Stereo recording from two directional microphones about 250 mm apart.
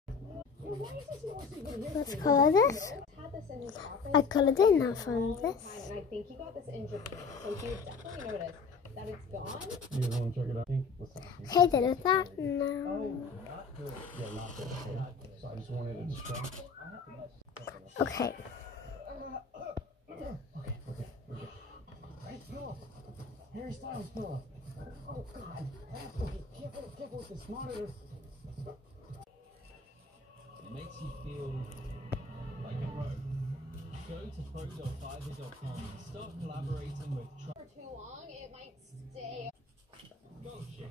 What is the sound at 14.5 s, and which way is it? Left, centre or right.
Speech, right.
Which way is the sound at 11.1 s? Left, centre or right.
Centre.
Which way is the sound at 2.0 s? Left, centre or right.
Centre.